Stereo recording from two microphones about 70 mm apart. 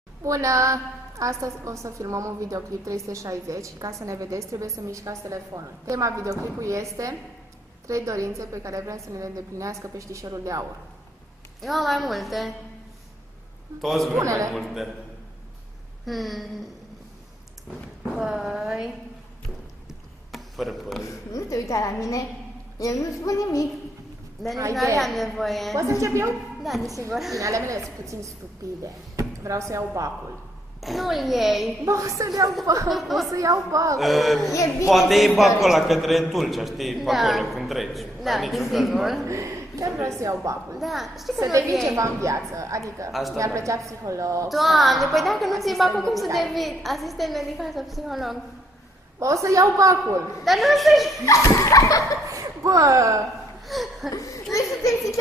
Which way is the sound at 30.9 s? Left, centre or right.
Centre.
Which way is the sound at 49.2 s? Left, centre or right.
Right.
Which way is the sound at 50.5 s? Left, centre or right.
Centre.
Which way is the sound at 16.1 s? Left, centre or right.
Centre.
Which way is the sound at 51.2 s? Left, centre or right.
Left.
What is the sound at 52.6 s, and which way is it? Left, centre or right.
A woman's voice, right.